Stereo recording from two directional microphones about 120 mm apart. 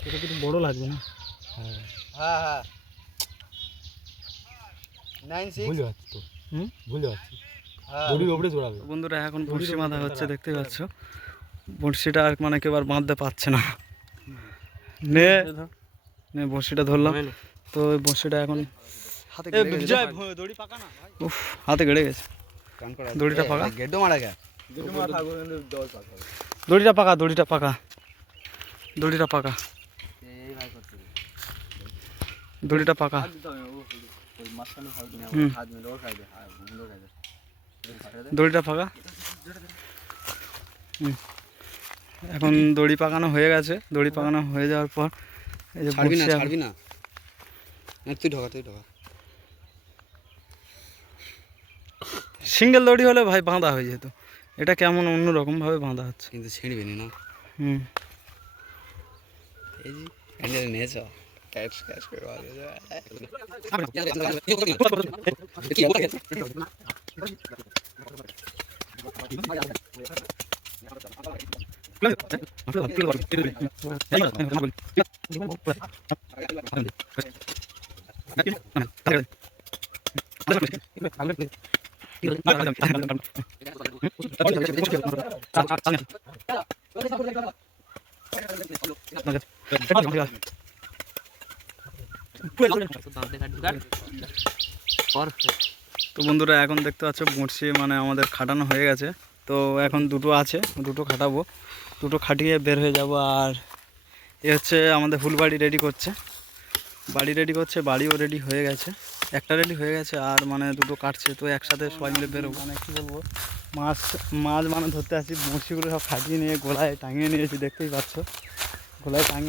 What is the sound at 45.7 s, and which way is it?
Speech, 30° left (ahead or behind).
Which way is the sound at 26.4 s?
25° right (ahead or behind).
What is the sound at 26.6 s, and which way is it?
Speech, 5° right (ahead or behind).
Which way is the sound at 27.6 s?
10° left (ahead or behind).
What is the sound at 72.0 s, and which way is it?
Speech, centre (ahead or behind).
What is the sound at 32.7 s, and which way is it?
Speech, 10° right (ahead or behind).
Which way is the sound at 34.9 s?
25° left (ahead or behind).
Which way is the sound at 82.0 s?
10° left (ahead or behind).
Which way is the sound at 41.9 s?
5° left (ahead or behind).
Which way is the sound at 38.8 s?
5° right (ahead or behind).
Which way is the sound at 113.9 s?
15° right (ahead or behind).